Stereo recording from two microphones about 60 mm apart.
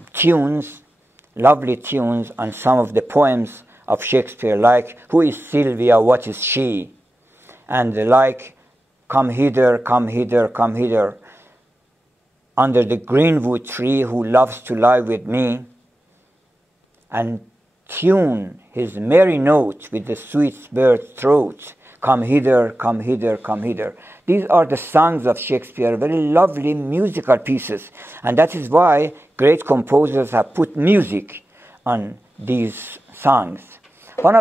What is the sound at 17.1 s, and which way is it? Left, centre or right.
Speech, right.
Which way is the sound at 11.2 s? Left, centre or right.
Right.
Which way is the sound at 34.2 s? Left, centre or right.
Left.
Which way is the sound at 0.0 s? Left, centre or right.
Right.